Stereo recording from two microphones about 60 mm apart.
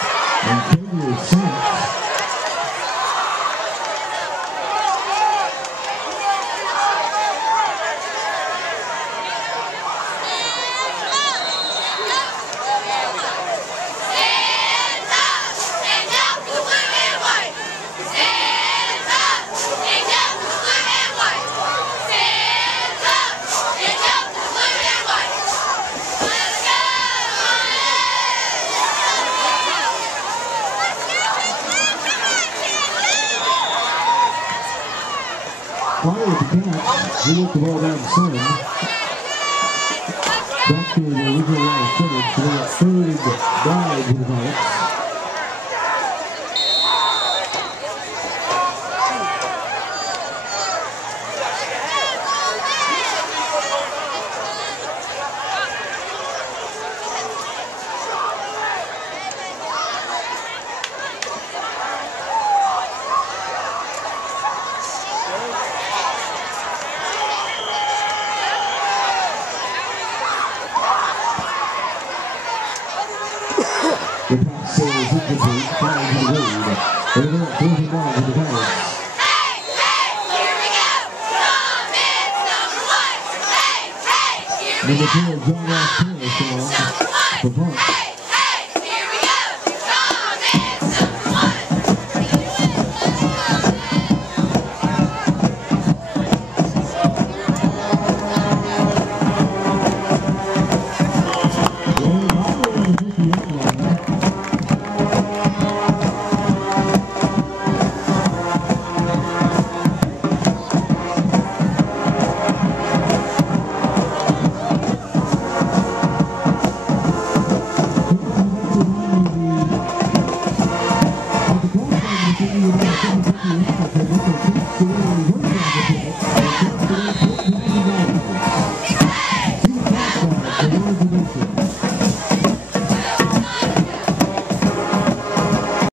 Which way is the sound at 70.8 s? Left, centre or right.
Left.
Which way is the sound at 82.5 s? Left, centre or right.
Centre.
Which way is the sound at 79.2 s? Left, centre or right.
Centre.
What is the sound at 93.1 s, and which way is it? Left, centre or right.
Crowd, centre.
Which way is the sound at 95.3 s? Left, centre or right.
Left.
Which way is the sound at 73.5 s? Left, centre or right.
Centre.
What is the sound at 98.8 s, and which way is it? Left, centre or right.
Music, left.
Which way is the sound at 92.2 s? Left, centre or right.
Centre.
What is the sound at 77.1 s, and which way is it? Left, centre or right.
Speech, centre.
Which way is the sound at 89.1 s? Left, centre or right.
Centre.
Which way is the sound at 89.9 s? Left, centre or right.
Centre.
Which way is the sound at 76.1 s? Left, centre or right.
Centre.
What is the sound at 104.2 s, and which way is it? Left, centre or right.
Music, left.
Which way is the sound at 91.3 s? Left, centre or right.
Centre.